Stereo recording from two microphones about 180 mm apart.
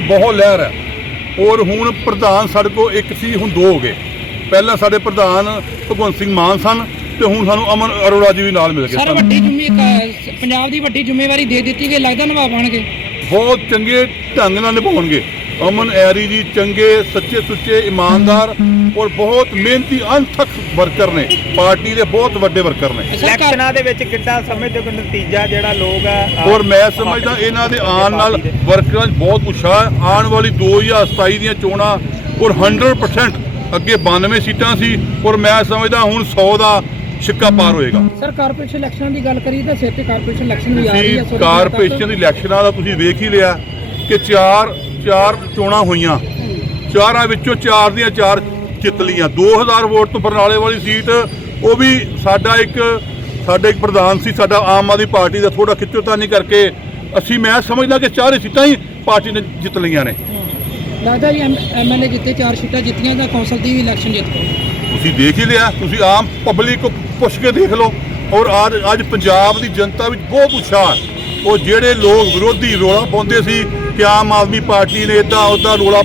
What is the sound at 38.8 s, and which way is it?
Speech, 45° right (ahead or behind).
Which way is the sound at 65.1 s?
5° left (ahead or behind).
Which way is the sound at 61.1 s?
50° right (ahead or behind).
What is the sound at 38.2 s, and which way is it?
Speech, 60° right (ahead or behind).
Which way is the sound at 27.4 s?
20° right (ahead or behind).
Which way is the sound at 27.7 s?
5° left (ahead or behind).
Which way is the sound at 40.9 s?
5° left (ahead or behind).